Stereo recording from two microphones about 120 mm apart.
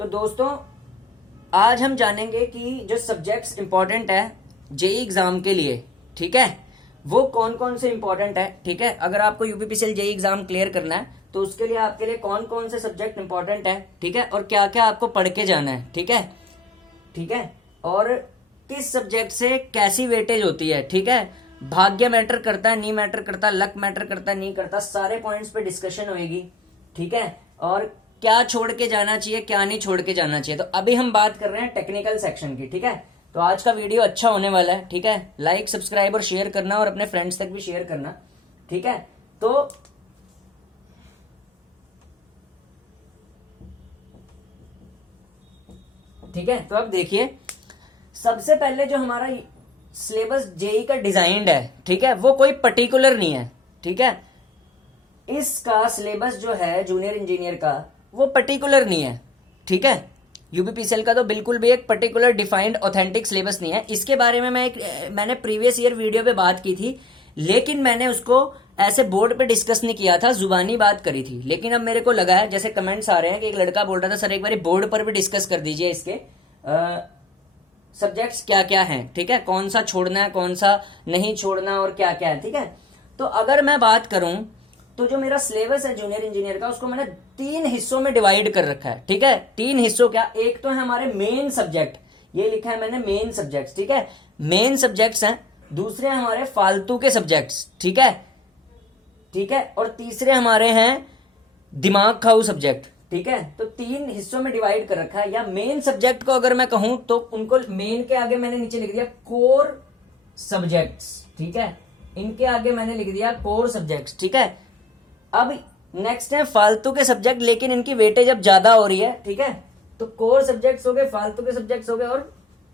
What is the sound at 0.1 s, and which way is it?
A woman's voice, 35° right (ahead or behind).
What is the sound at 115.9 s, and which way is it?
A woman's voice, 35° right (ahead or behind).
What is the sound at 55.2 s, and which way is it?
A woman's voice, 35° right (ahead or behind).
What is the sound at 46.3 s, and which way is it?
Speech, 20° right (ahead or behind).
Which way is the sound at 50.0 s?
25° right (ahead or behind).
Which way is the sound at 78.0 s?
45° right (ahead or behind).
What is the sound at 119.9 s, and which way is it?
Speech, 25° right (ahead or behind).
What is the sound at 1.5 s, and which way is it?
A woman's voice, 30° right (ahead or behind).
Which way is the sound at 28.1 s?
40° right (ahead or behind).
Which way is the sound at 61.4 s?
35° right (ahead or behind).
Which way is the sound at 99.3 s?
35° right (ahead or behind).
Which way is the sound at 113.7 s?
35° right (ahead or behind).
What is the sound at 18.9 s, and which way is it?
A woman's voice, 35° right (ahead or behind).